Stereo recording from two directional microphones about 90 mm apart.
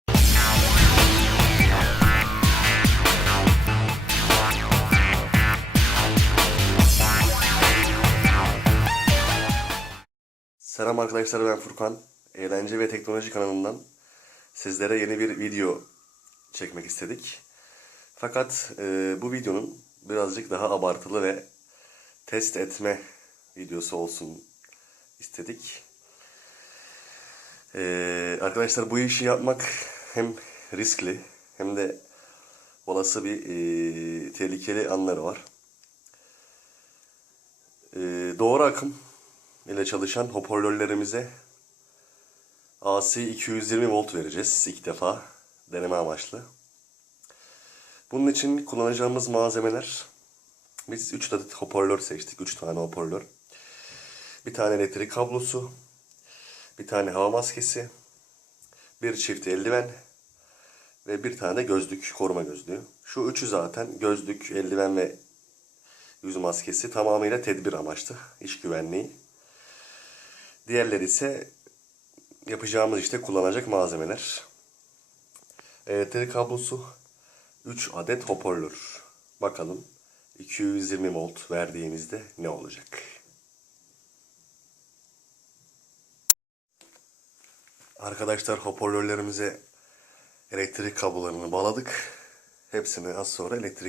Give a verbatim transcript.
Selam arkadaşlar, ben Furkan. Eğlence ve Teknoloji kanalından sizlere yeni bir video çekmek istedik. Fakat e, bu videonun birazcık daha abartılı ve test etme videosu olsun istedik. E, arkadaşlar, bu işi yapmak hem riskli hem de olası bir e, tehlikeli anları var. E, doğru akım ile çalışan hoparlörlerimize A C iki yüz yirmi volt vereceğiz ilk defa deneme amaçlı. Bunun için kullanacağımız malzemeler, biz üç adet hoparlör seçtik. üç tane hoparlör. Bir tane elektrik kablosu, bir tane hava maskesi, bir çift eldiven ve bir tane de gözlük, koruma gözlüğü. Şu üçü zaten, gözlük, eldiven ve yüz maskesi, tamamıyla tedbir amaçlı, iş güvenliği. Diğerleri ise yapacağımız işte kullanacak malzemeler. Elektrik kablosu, üç adet hoparlör. Bakalım iki yüz yirmi volt verdiğimizde ne olacak? Arkadaşlar, hoparlörlerimize elektrik kablolarını bağladık. Hepsini az sonra elektrik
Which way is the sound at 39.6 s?
15° left (ahead or behind).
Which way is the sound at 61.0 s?
15° left (ahead or behind).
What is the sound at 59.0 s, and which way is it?
Speech, 15° left (ahead or behind).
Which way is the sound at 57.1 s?
10° left (ahead or behind).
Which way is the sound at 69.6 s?
20° left (ahead or behind).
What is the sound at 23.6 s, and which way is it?
Speech, 25° left (ahead or behind).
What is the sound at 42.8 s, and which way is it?
Speech, 15° left (ahead or behind).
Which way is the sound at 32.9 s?
20° left (ahead or behind).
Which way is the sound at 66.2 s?
5° left (ahead or behind).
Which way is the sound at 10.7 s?
25° left (ahead or behind).